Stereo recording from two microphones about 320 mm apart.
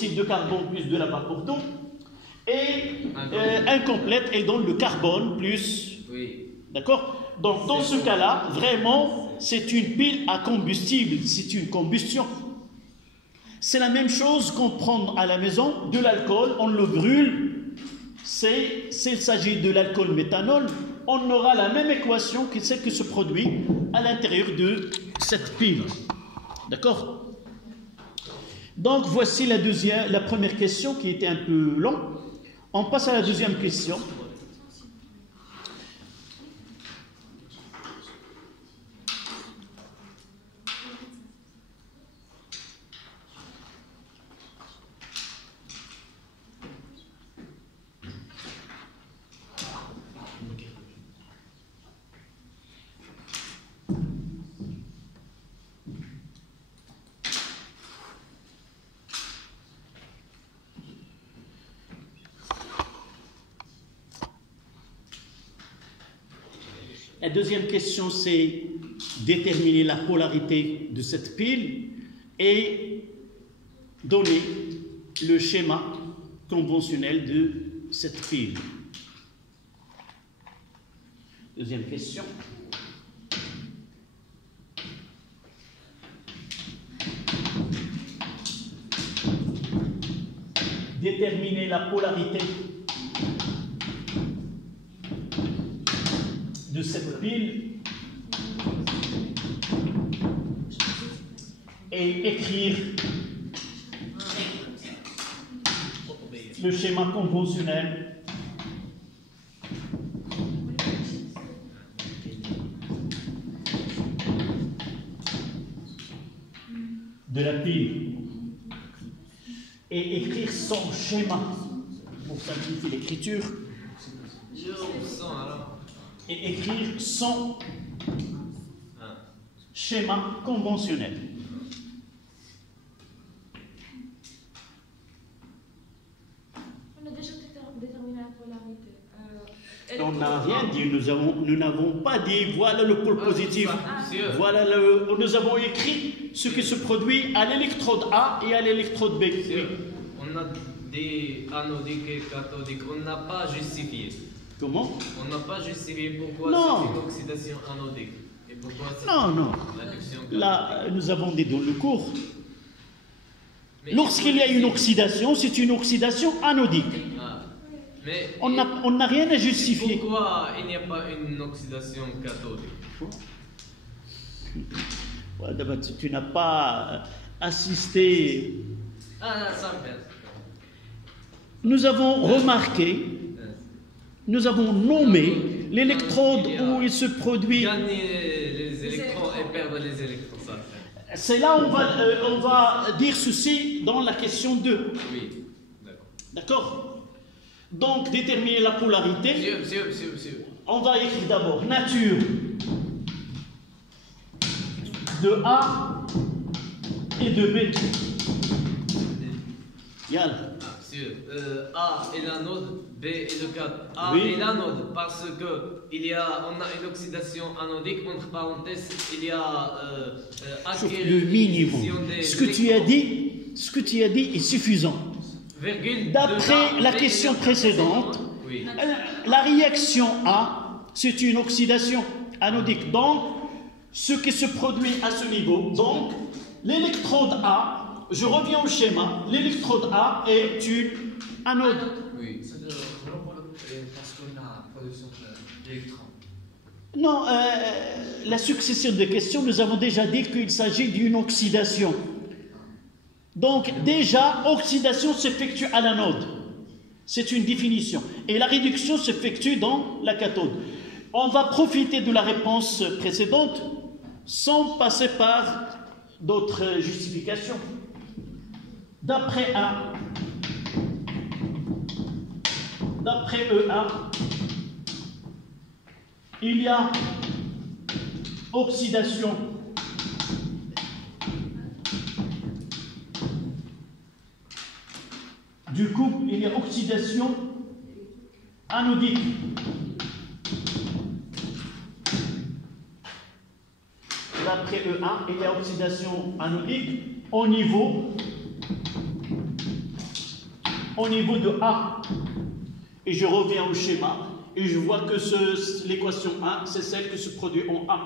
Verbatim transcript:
de carbone plus de la vapeur d'eau, et euh, incomplète, et donc le carbone plus... Oui. D'accord? Donc dans ce cas-là, vraiment, c'est une pile à combustible, c'est une combustion. C'est la même chose qu'on prend à la maison, de l'alcool, on le brûle, s'il s'agit de l'alcool méthanol, on aura la même équation que celle qui se produit à l'intérieur de cette pile. D'accord? Donc voici la, deuxième, la première question qui était un peu longue. On passe à la deuxième question. La deuxième question, c'est déterminer la polarité de cette pile et donner le schéma conventionnel de cette pile. Deuxième question. Déterminer la polarité de cette pile et écrire le schéma conventionnel de la pile et écrire son schéma pour simplifier l'écriture et écrire son schéma conventionnel. On a déjà déterminé la polarité. Euh, on n'a rien dit, nous avons, nous n'avons pas dit voilà le pôle positif, ah, voilà le, nous avons écrit ce qui se produit à l'électrode A et à l'électrode B. Oui. On a des anodiques et cathodiques, on n'a pas justifié. Comment? On n'a pas justifié pourquoi c'est une oxydation anodique. Et pourquoi non, non. Là, nous avons dit dans le cours, Lorsqu'il y a une oxydation, c'est une oxydation anodique. Ah. Mais on n'a rien à justifier. Pourquoi il n'y a pas une oxydation cathodique? Tu n'as pas assisté. Ah, ça me fait. Nous avons remarqué, nous avons nommé l'électrode où il se produit. Gagner les électrons et perdre les électrons. C'est là où on va, euh, on va dire ceci dans la question deux. Oui, d'accord. Donc, déterminer la polarité. Monsieur, monsieur, monsieur, monsieur. On va écrire d'abord nature de A et de B. Yalla. Ah, monsieur, euh, A est l'anode, B est le cathode. A oui. est l'anode parce que il y a, on a une oxydation anodique, entre parenthèses, il y a euh, euh, le minimum. Ce que tu as dit, ce que tu as dit est suffisant. D'après la question précédente, oui. la réaction A, c'est une oxydation anodique. Donc, ce qui se produit à ce niveau, donc, l'électrode A, je reviens au schéma, l'électrode A est une anode. Oui, c'est de parce qu'on a production d'électrons. Non, euh, la succession de questions, nous avons déjà dit qu'il s'agit d'une oxydation. Donc, déjà, oxydation s'effectue à l'anode. C'est une définition. Et la réduction s'effectue dans la cathode. On va profiter de la réponse précédente sans passer par d'autres justifications. D'après A, d'après E A, il y a oxydation du couple, il y a oxydation anodique. D'après E A, il y a oxydation anodique au niveau au niveau de A. Et je reviens au schéma et je vois que l'équation A, c'est celle qui se produit en A.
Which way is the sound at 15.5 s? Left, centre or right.
Centre.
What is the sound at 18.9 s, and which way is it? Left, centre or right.
A man's voice, left.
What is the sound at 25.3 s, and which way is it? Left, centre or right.
A man's voice, left.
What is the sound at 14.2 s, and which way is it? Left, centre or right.
A man's voice, left.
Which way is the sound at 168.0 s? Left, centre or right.
Centre.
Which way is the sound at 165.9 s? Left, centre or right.
Centre.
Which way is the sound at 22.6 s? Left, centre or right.
Left.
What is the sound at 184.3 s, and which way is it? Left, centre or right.
A man's voice, centre.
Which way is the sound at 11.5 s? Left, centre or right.
Left.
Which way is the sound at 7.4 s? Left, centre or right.
Centre.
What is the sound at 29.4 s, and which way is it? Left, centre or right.
A man's voice, centre.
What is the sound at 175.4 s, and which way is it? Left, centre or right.
A man's voice, centre.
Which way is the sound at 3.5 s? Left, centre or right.
Centre.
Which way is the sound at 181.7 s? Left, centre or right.
Centre.